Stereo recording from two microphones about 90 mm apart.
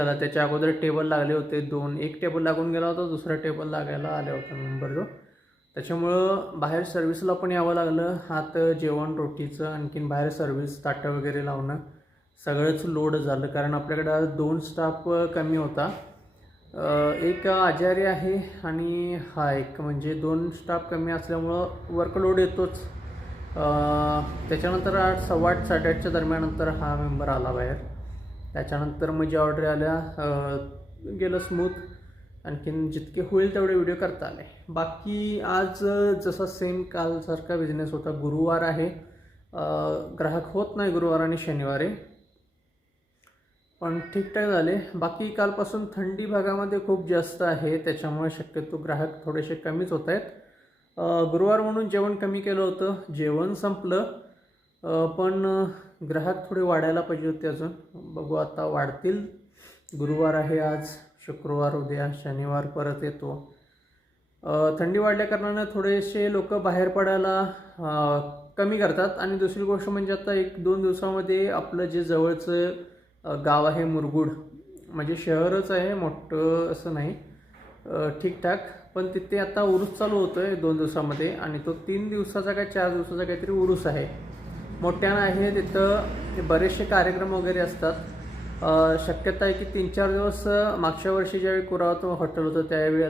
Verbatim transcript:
आता त्याच्या अगोदर टेबल लागले होते दोन, एक टेबल लागून गेला होता, दुसरा टेबल लागायला आले होते नंबर. त्याच्यामुळं बाहेर सर्व्हिसला पण यावं लागलं. हात जेवण रोटीचं आणखीन बाहेर सर्व्हिस ताटं वगैरे लावणं सगळंच लोड झालं, कारण आपल्याकडं दोन स्टाफ कमी होता. एक आजारी आहे आणि हा एक, म्हणजे दोन स्टाफ कमी असल्यामुळं वर्कलोड येतोच. त्याच्यानंतर आठ सव्वा आठ साडेआठच्या दरम्यानंतर हा मेंबर आला बाहेर. त्याच्यानंतर मग ज्या ऑर्डर आल्या गेलं स्मूथ. आणखीन जितके होईल तेवढे व्हिडिओ करता आले. बाकी आज जसा सेम कालसारखा बिझनेस होता. गुरुवार आहे, ग्राहक होत नाही गुरुवार आणि शनिवारी, पण ठीकठाक झाले. बाकी कालपासून थंडी भागामध्ये खूप जास्त आहे, त्याच्यामुळे शक्यतो ग्राहक थोडेसे कमीच होत आहेत. गुरुवार म्हणून जेवण कमी केलं होतं, जेवण संपलं, पण ग्राहक थोडे वाढायला पाहिजे होते अजून. बघू आता वाढतील. गुरुवार आहे आज, शुक्रवार उद्या, शनिवार परत येतो. थंडी वाढल्या कारणानं थोडेसे लोक बाहेर पडायला कमी करतात. आणि दुसरी गोष्ट म्हणजे आता एक दोन दिवसामध्ये आपलं जे जवळचं गाव आहे मुरगुड, म्हणजे शहरच आहे, मोठं असं नाही, ठीकठाक, पण तिथे आता उरूस चालू होतो आहे दोन दिवसामध्ये. आणि तो तीन दिवसाचा काय चार दिवसाचा काहीतरी उरूस आहे, मोठ्यानं आहे. तिथं बरेचसे कार्यक्रम वगैरे असतात. शक्यता आहे की तीन चार दिवस, मागच्या वर्षी ज्यावेळी कुरावत हॉटेल होतं त्यावेळी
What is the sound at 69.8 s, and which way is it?
Speech, 30° left (ahead or behind).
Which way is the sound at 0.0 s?
20° left (ahead or behind).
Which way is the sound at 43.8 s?
25° left (ahead or behind).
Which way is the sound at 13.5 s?
30° left (ahead or behind).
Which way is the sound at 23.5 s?
20° left (ahead or behind).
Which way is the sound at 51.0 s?
10° left (ahead or behind).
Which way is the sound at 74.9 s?
30° left (ahead or behind).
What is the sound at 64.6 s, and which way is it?
Speech, 25° left (ahead or behind).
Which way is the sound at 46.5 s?
25° left (ahead or behind).